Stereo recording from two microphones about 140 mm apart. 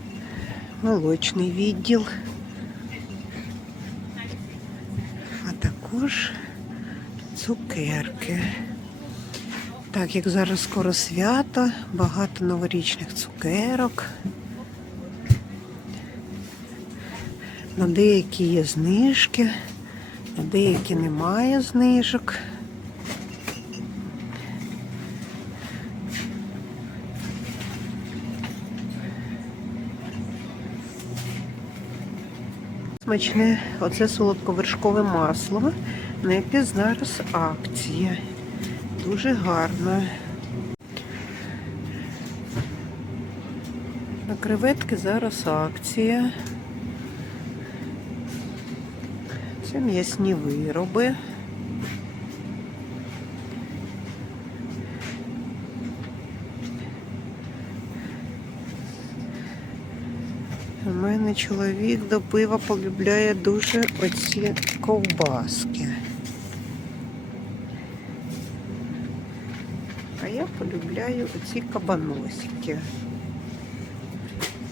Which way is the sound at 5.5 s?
10° right (ahead or behind).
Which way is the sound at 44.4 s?
20° left (ahead or behind).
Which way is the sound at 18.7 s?
10° left (ahead or behind).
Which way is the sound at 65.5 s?
5° right (ahead or behind).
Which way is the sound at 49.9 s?
5° left (ahead or behind).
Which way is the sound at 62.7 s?
15° right (ahead or behind).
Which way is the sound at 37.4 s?
10° left (ahead or behind).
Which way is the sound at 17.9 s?
10° left (ahead or behind).